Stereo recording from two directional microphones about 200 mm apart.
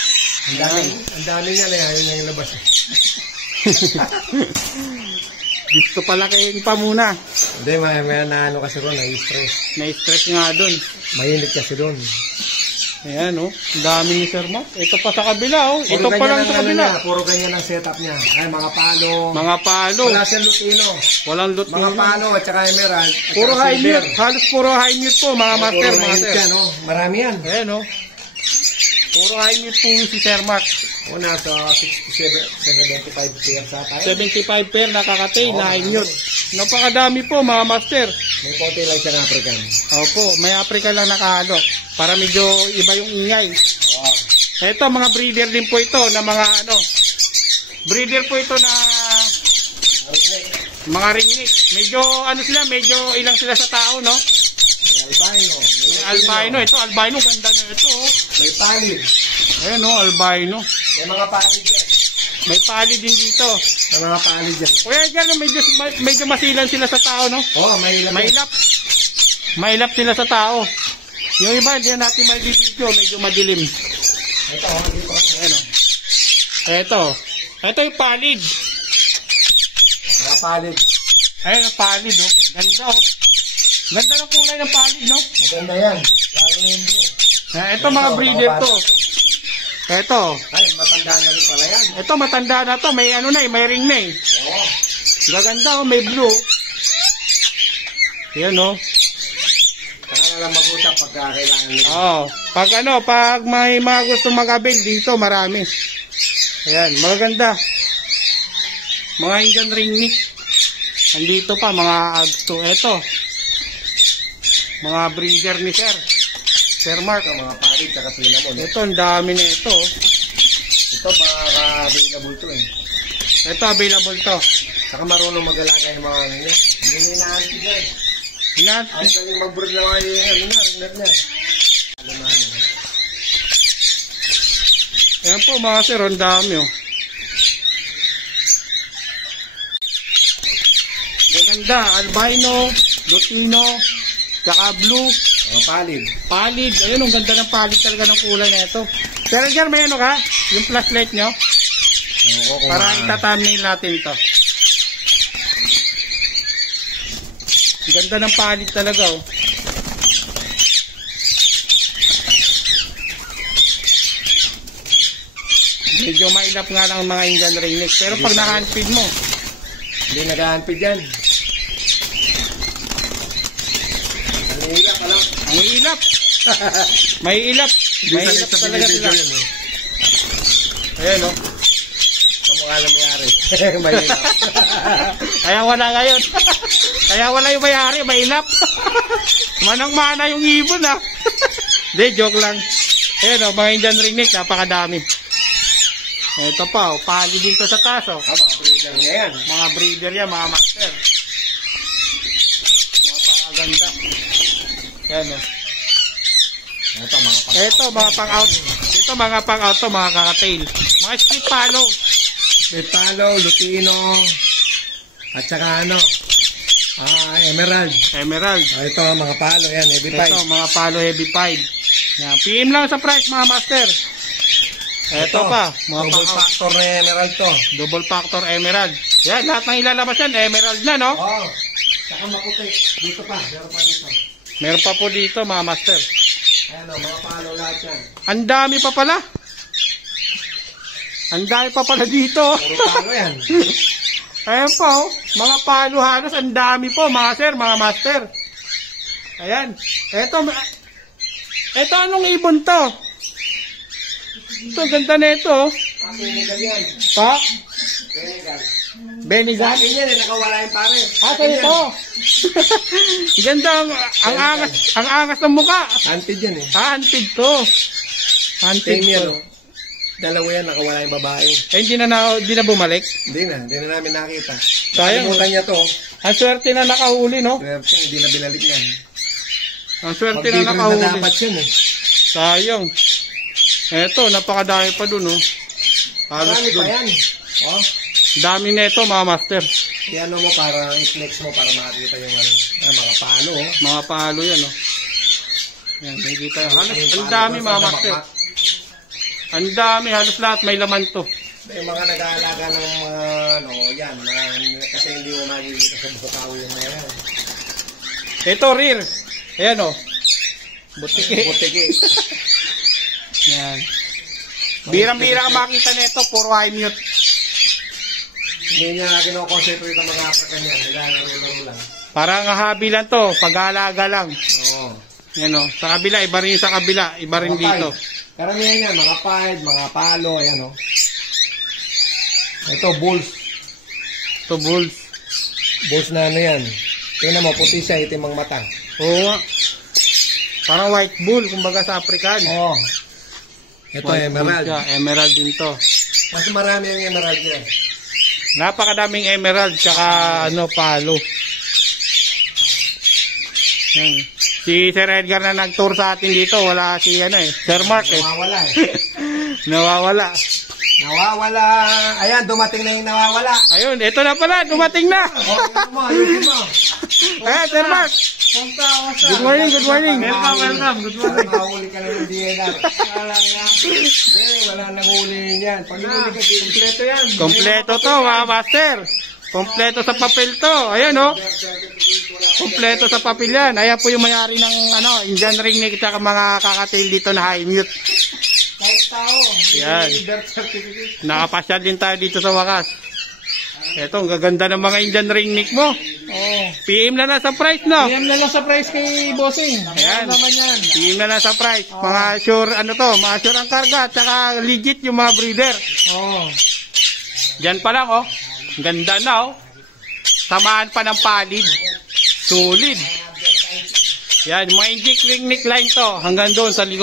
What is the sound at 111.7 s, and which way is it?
Speech, 5° right (ahead or behind).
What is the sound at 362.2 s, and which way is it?
Speech, centre (ahead or behind).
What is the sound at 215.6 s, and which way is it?
Speech, 60° right (ahead or behind).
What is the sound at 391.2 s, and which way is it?
Speech, 10° right (ahead or behind).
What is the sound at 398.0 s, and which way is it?
Speech, 35° left (ahead or behind).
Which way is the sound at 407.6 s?
5° right (ahead or behind).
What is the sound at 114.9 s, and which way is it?
Speech, 5° right (ahead or behind).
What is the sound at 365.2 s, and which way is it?
Speech, 20° right (ahead or behind).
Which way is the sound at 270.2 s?
40° right (ahead or behind).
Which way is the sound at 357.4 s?
Centre (ahead or behind).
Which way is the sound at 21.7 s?
60° right (ahead or behind).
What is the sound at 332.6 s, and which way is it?
Speech, 30° left (ahead or behind).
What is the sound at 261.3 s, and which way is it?
Speech, 20° right (ahead or behind).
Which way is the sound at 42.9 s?
20° right (ahead or behind).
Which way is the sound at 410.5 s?
Centre (ahead or behind).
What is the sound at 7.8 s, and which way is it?
Speech, 55° left (ahead or behind).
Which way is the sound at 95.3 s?
15° right (ahead or behind).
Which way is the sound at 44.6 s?
20° right (ahead or behind).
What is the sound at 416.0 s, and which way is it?
Bird, 10° right (ahead or behind).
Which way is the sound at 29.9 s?
Centre (ahead or behind).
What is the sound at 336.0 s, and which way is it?
Speech, 35° left (ahead or behind).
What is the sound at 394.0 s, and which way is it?
Bird, 10° right (ahead or behind).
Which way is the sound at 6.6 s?
10° right (ahead or behind).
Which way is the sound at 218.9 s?
50° right (ahead or behind).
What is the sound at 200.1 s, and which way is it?
Speech, 10° right (ahead or behind).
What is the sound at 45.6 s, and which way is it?
Speech, 5° right (ahead or behind).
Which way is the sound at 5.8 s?
20° right (ahead or behind).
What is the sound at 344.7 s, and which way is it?
Speech, centre (ahead or behind).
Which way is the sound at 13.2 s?
Centre (ahead or behind).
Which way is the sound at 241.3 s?
15° right (ahead or behind).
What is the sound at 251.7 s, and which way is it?
Speech, 25° right (ahead or behind).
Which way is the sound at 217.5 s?
60° right (ahead or behind).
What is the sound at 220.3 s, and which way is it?
Speech, 5° right (ahead or behind).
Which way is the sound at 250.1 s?
20° right (ahead or behind).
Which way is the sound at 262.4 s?
5° right (ahead or behind).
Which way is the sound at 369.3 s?
15° right (ahead or behind).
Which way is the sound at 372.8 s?
20° right (ahead or behind).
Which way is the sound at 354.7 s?
5° right (ahead or behind).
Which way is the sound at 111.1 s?
15° right (ahead or behind).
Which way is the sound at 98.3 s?
15° right (ahead or behind).